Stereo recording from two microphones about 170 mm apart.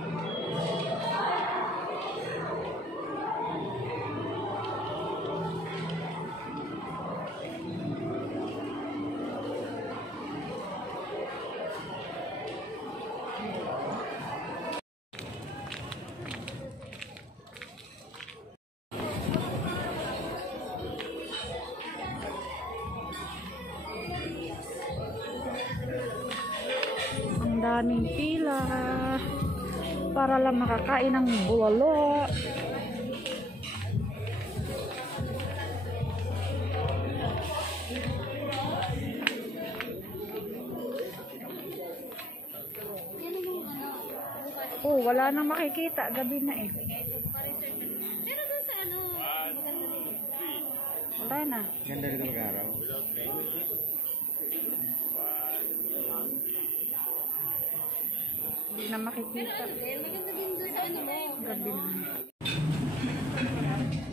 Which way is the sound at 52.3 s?
45° right (ahead or behind).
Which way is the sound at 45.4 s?
Centre (ahead or behind).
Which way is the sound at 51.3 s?
Centre (ahead or behind).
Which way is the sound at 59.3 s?
80° left.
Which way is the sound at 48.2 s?
90° left.